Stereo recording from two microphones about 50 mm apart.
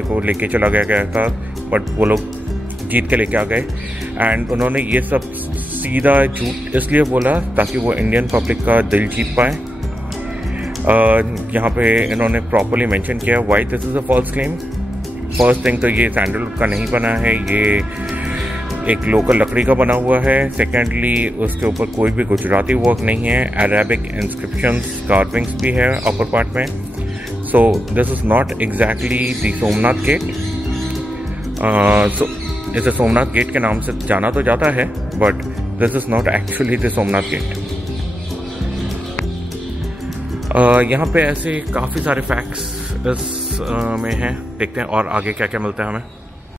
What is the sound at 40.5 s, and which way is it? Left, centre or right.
Speech, right.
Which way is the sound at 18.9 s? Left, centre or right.
Right.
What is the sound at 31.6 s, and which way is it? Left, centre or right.
Speech, right.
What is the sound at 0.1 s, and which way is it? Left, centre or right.
Speech, right.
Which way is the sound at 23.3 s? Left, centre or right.
Right.